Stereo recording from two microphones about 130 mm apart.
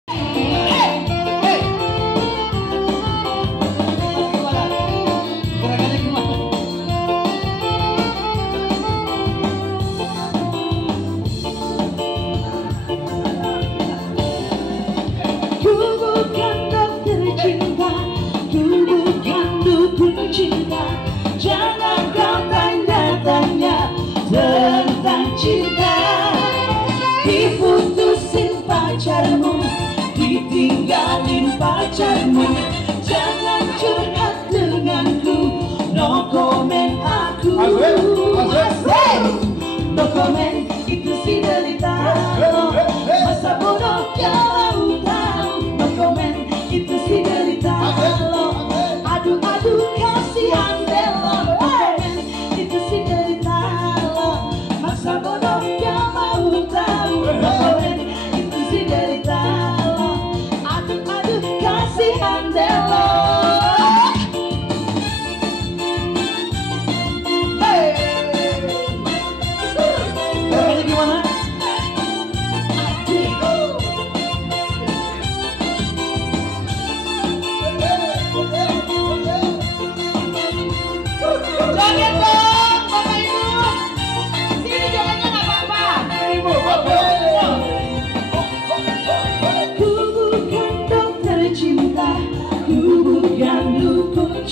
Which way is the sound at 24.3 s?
30° left (ahead or behind).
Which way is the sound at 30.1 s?
35° left (ahead or behind).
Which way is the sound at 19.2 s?
35° left (ahead or behind).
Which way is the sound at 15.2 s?
30° left (ahead or behind).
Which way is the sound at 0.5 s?
25° left (ahead or behind).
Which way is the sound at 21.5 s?
30° left (ahead or behind).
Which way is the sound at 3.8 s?
25° left (ahead or behind).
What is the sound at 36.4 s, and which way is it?
Music, 30° left (ahead or behind).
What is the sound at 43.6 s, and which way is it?
Music, 30° left (ahead or behind).